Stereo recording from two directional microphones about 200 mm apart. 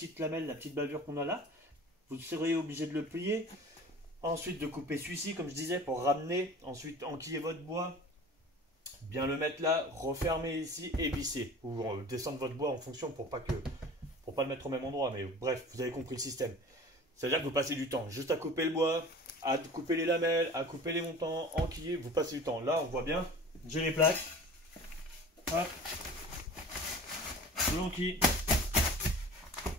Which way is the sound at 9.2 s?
15° right (ahead or behind).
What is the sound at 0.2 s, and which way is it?
Speech, 10° right (ahead or behind).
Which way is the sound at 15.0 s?
15° right (ahead or behind).